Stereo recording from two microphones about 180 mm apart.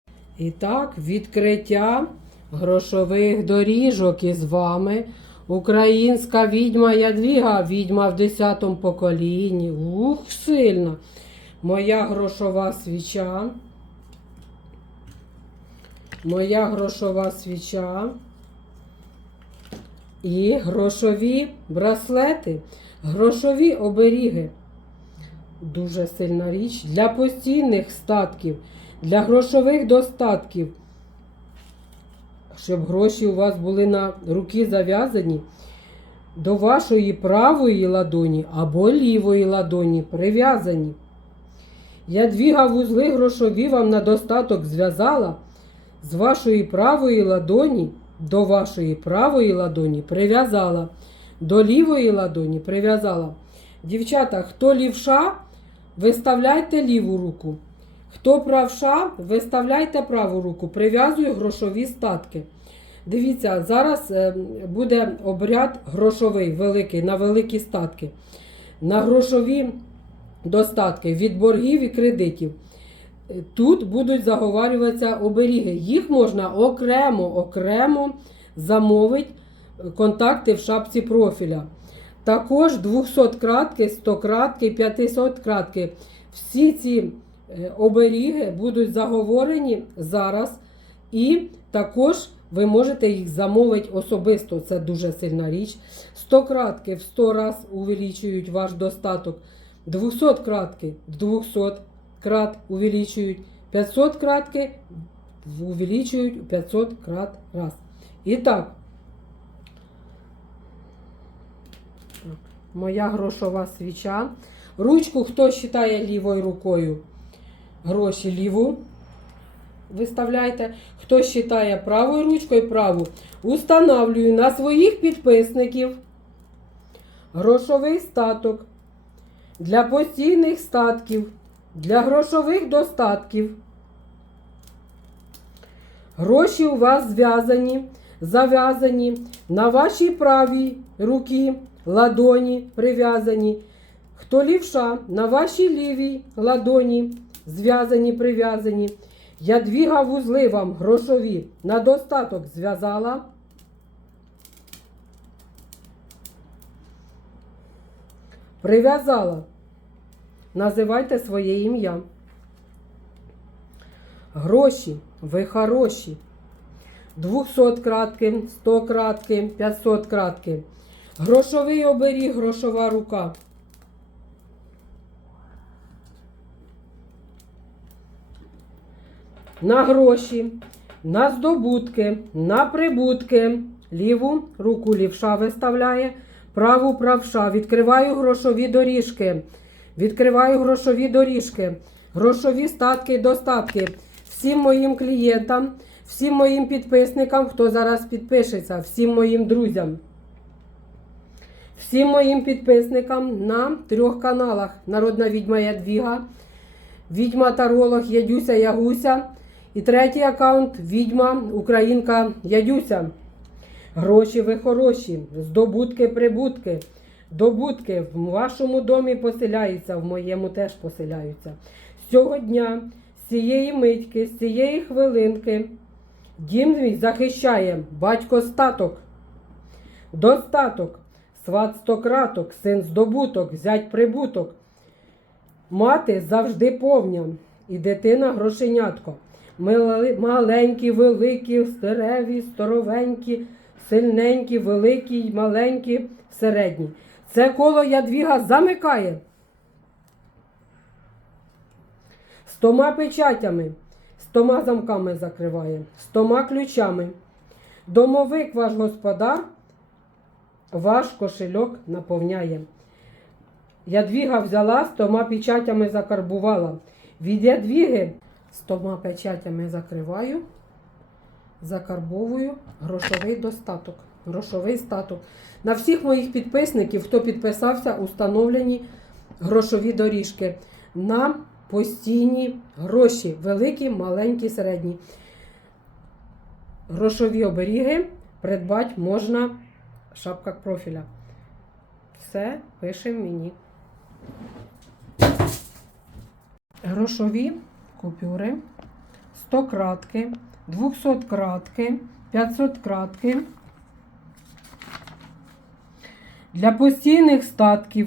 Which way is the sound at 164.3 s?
15° left (ahead or behind).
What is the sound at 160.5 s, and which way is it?
Speech, 15° left (ahead or behind).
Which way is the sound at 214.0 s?
10° left (ahead or behind).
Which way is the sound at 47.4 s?
20° left (ahead or behind).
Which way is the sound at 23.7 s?
25° left (ahead or behind).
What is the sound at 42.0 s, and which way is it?
A woman's voice, 25° left (ahead or behind).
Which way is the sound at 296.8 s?
5° left (ahead or behind).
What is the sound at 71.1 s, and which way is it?
Speech, 30° left (ahead or behind).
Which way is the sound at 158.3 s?
15° left (ahead or behind).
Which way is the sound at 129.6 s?
20° left (ahead or behind).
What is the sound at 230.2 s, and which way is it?
Speech, 10° left (ahead or behind).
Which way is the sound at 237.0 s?
15° left (ahead or behind).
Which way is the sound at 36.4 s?
20° left (ahead or behind).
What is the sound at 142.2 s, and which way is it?
Speech, 20° left (ahead or behind).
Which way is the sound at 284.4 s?
20° left (ahead or behind).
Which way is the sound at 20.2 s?
25° left (ahead or behind).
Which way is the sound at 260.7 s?
15° left (ahead or behind).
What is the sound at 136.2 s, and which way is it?
A woman's voice, 15° left (ahead or behind).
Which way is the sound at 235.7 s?
10° left (ahead or behind).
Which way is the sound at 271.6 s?
20° left (ahead or behind).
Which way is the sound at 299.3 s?
10° left (ahead or behind).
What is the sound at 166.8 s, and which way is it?
Speech, 20° left (ahead or behind).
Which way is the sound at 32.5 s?
20° left (ahead or behind).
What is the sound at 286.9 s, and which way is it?
A woman's voice, 15° left (ahead or behind).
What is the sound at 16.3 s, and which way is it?
Speech, 25° left (ahead or behind).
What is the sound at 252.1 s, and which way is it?
Speech, 10° left (ahead or behind).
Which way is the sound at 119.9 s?
30° left (ahead or behind).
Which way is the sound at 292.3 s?
10° left (ahead or behind).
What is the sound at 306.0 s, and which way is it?
Speech, 10° left (ahead or behind).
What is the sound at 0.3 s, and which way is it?
Speech, 35° left (ahead or behind).